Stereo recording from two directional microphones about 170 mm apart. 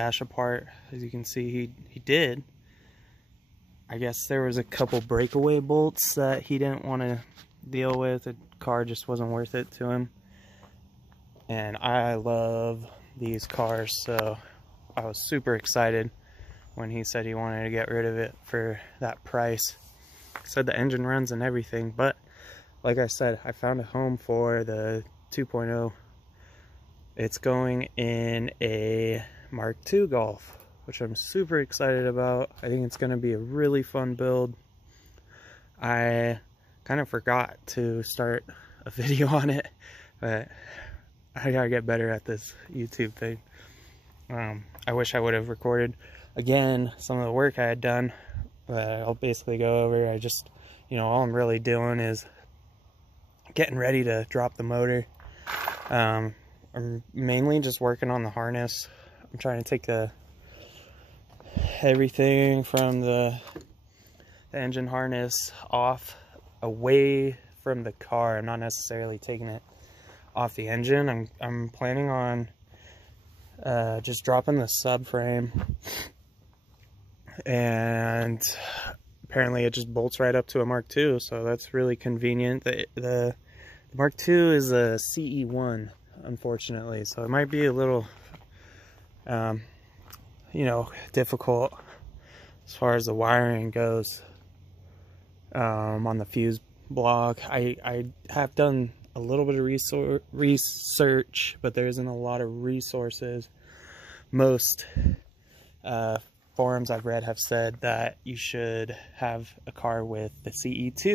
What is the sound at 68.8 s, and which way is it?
Speech, 25° right (ahead or behind).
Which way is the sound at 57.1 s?
25° right (ahead or behind).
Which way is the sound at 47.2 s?
10° right (ahead or behind).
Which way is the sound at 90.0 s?
15° right (ahead or behind).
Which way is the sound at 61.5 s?
45° right (ahead or behind).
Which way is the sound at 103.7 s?
15° right (ahead or behind).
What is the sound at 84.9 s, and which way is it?
Speech, 25° left (ahead or behind).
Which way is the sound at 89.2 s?
5° left (ahead or behind).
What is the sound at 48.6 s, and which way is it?
Speech, 30° right (ahead or behind).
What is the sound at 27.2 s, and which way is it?
Speech, 5° left (ahead or behind).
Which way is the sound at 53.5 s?
5° right (ahead or behind).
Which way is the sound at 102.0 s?
35° right (ahead or behind).